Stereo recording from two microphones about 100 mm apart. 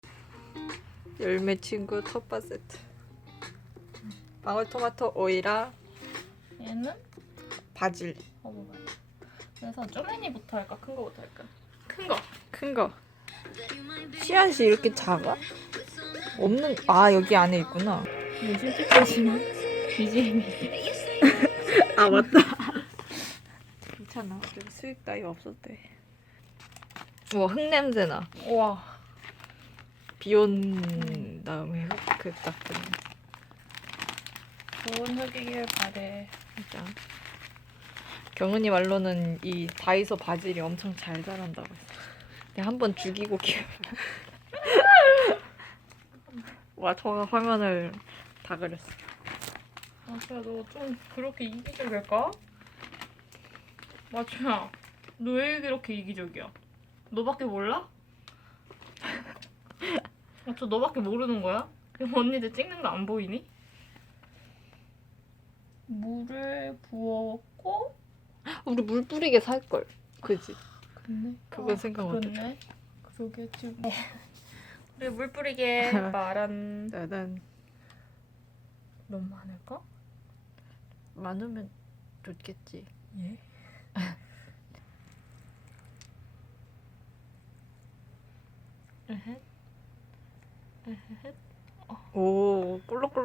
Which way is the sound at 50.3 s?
35° right (ahead or behind).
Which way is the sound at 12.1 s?
5° left (ahead or behind).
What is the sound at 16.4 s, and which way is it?
Speech, 30° right (ahead or behind).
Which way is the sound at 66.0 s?
30° left (ahead or behind).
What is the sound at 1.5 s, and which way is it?
Speech, 5° left (ahead or behind).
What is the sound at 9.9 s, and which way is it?
Speech, 50° left (ahead or behind).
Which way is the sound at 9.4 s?
45° left (ahead or behind).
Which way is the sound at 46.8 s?
20° right (ahead or behind).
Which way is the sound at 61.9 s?
25° right (ahead or behind).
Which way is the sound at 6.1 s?
50° left (ahead or behind).